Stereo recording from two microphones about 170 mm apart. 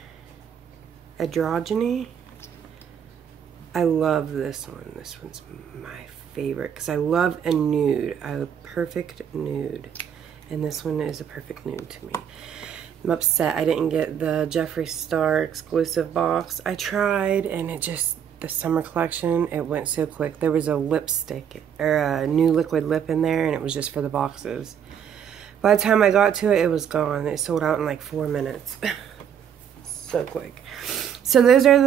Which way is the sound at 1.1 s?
Centre (ahead or behind).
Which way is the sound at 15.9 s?
Centre (ahead or behind).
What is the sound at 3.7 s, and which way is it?
Speech, centre (ahead or behind).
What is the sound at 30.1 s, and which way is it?
Speech, centre (ahead or behind).